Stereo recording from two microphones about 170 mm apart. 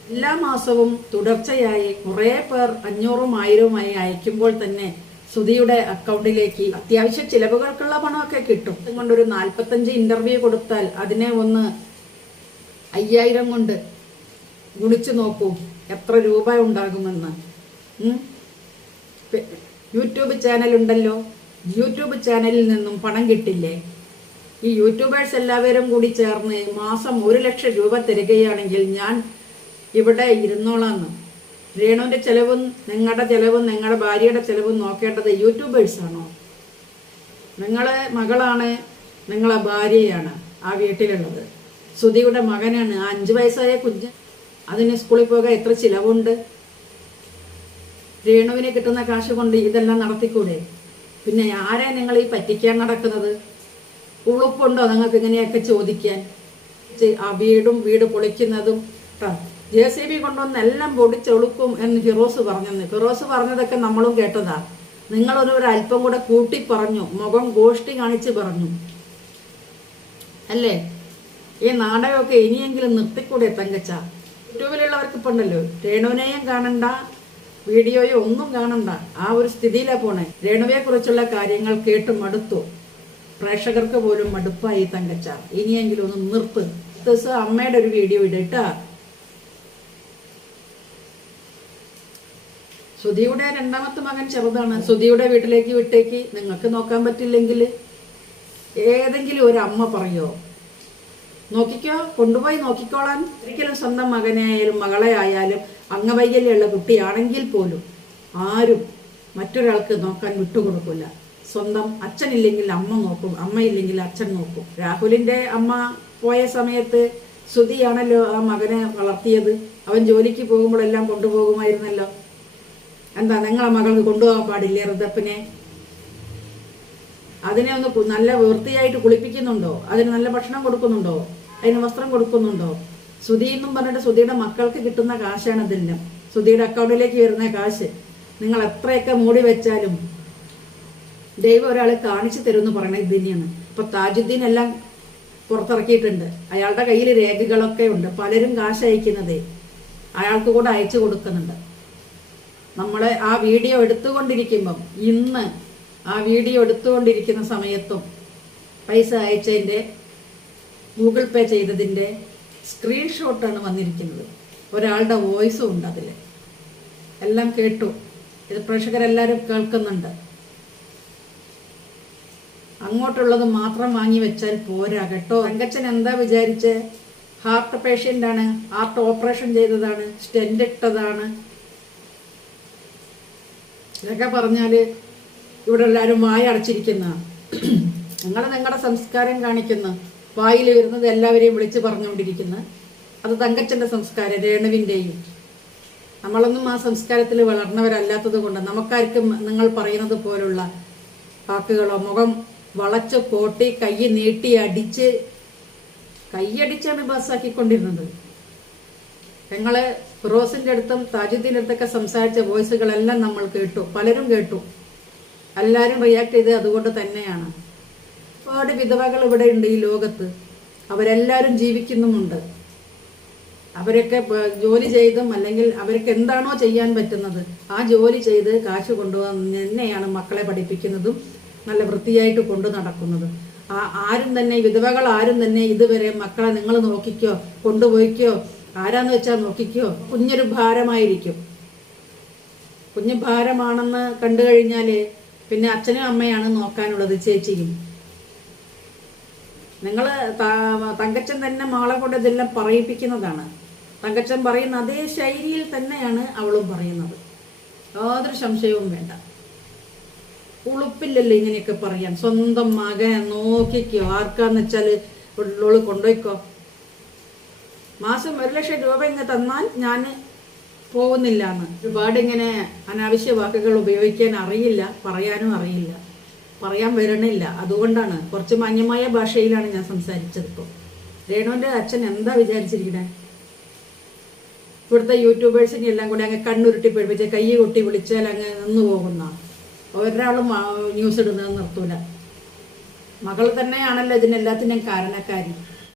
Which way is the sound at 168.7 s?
15° right (ahead or behind).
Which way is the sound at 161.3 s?
20° right (ahead or behind).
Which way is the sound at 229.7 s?
15° right (ahead or behind).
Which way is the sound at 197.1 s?
15° right (ahead or behind).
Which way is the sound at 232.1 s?
15° right (ahead or behind).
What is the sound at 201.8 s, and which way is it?
Speech, 15° right (ahead or behind).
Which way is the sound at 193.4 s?
15° right (ahead or behind).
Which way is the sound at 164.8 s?
15° right (ahead or behind).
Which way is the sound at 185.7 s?
15° right (ahead or behind).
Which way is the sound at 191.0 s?
20° right (ahead or behind).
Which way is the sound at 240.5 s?
15° right (ahead or behind).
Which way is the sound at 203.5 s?
15° right (ahead or behind).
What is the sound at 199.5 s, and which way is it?
Speech, 20° right (ahead or behind).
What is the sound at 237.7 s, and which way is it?
A woman's voice, 15° right (ahead or behind).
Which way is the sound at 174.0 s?
15° right (ahead or behind).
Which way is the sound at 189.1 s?
20° right (ahead or behind).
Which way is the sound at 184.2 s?
15° right (ahead or behind).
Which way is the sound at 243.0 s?
15° right (ahead or behind).